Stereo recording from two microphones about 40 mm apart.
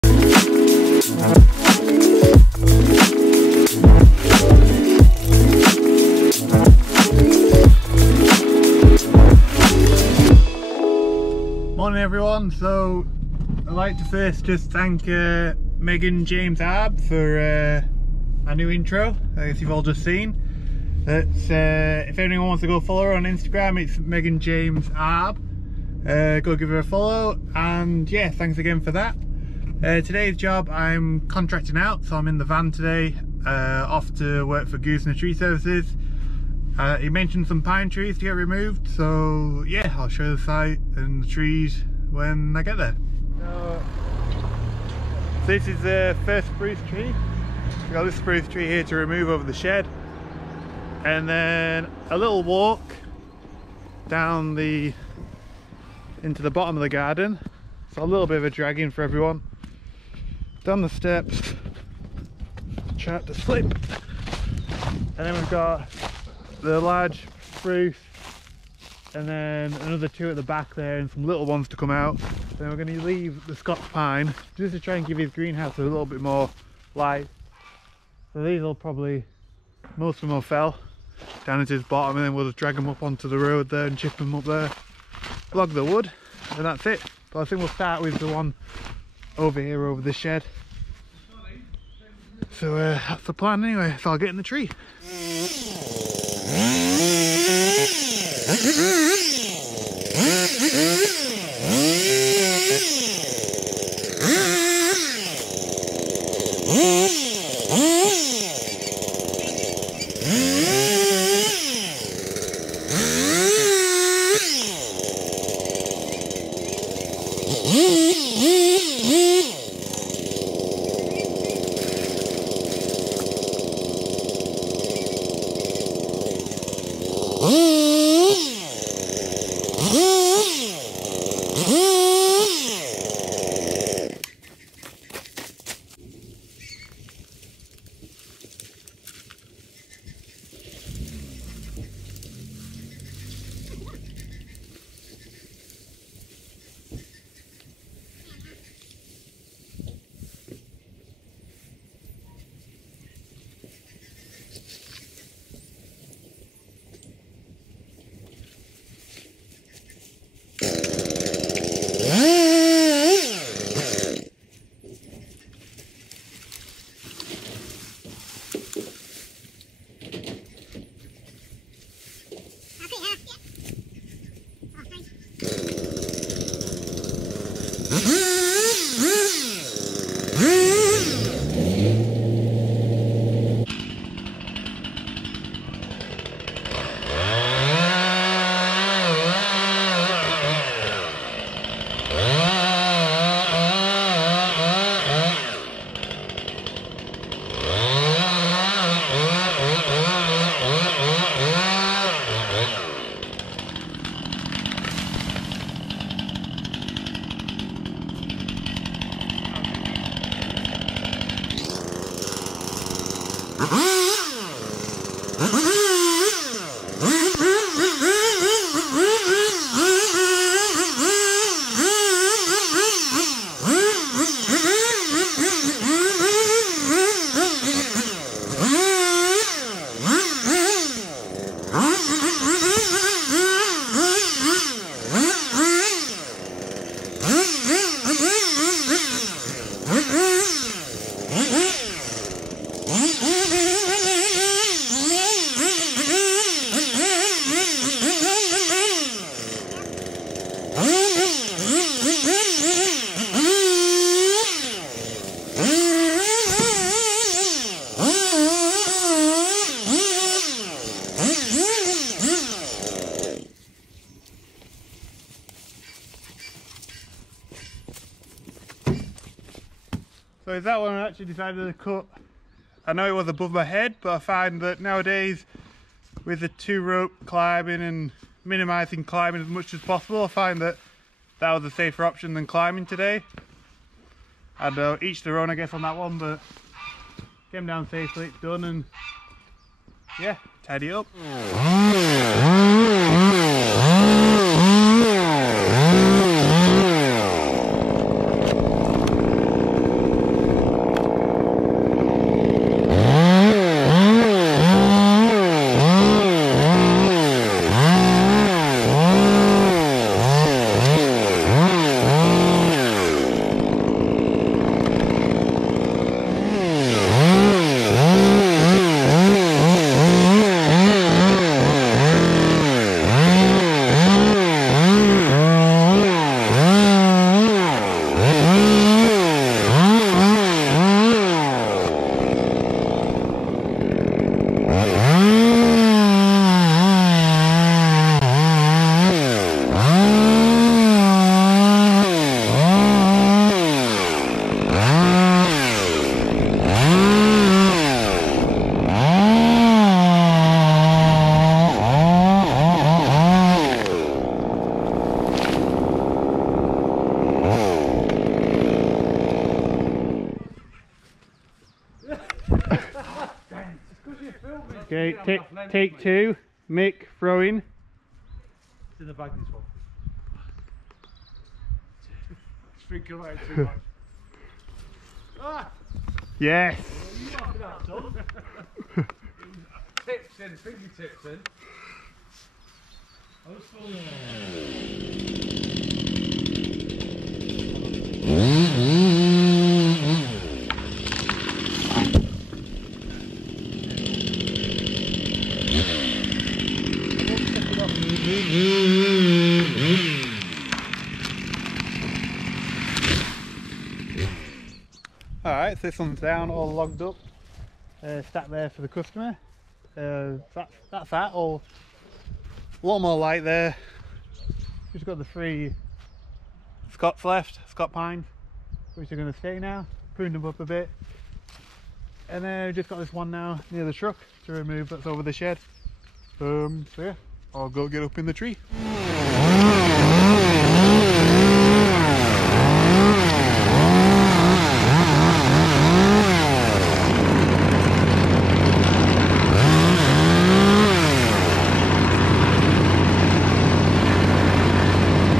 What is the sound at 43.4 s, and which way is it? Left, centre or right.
Speech, centre.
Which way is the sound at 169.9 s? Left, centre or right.
Left.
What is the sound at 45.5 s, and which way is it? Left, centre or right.
Speech, centre.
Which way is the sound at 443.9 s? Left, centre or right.
Centre.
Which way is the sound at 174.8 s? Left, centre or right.
Centre.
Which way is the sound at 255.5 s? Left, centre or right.
Centre.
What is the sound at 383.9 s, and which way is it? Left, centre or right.
Chainsaw, left.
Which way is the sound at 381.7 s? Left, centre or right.
Centre.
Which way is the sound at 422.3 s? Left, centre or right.
Centre.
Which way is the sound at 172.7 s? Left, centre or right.
Centre.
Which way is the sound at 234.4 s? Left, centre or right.
Centre.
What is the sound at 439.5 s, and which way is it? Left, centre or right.
Chainsaw, centre.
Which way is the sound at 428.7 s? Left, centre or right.
Centre.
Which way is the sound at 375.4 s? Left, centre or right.
Centre.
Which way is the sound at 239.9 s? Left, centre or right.
Centre.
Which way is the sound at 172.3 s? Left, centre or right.
Left.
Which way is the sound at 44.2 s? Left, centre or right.
Centre.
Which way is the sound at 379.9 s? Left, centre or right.
Centre.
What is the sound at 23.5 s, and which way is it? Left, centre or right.
Speech, centre.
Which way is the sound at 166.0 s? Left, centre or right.
Centre.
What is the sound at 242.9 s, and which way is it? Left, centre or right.
Vehicle, centre.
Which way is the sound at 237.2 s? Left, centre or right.
Centre.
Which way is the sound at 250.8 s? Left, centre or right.
Centre.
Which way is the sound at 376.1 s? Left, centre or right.
Centre.